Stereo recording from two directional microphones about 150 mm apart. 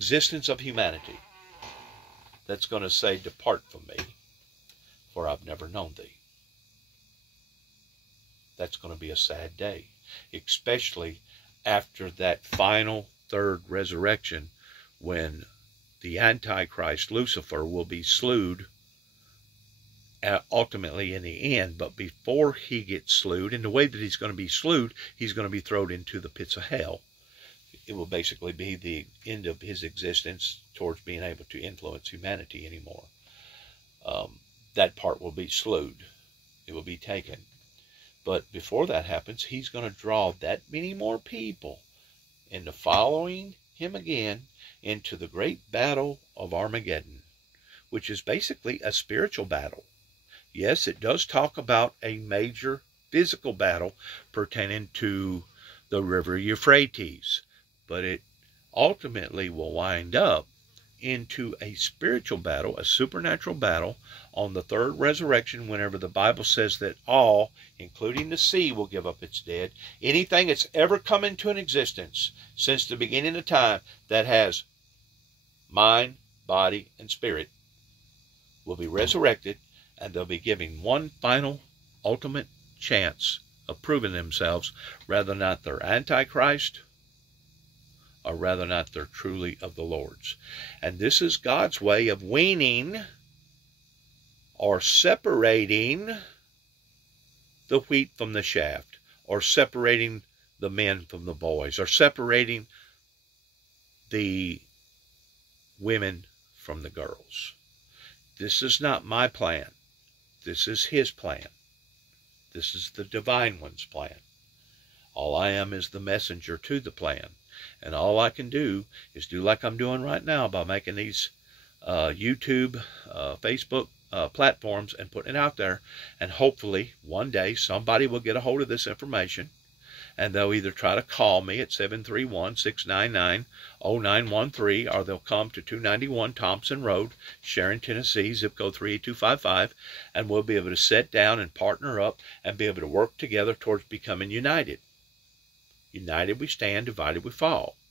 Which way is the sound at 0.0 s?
5° right (ahead or behind).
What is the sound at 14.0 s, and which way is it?
Speech, 5° right (ahead or behind).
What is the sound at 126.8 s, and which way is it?
Speech, 5° right (ahead or behind).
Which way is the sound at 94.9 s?
5° right (ahead or behind).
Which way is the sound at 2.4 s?
10° right (ahead or behind).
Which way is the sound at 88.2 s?
5° right (ahead or behind).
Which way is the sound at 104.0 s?
5° right (ahead or behind).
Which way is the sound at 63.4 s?
5° right (ahead or behind).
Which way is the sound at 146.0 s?
5° right (ahead or behind).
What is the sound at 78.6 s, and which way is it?
Speech, 10° right (ahead or behind).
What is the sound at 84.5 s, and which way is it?
Speech, 5° right (ahead or behind).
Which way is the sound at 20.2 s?
5° right (ahead or behind).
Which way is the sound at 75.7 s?
10° right (ahead or behind).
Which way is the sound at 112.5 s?
5° right (ahead or behind).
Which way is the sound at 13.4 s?
20° right (ahead or behind).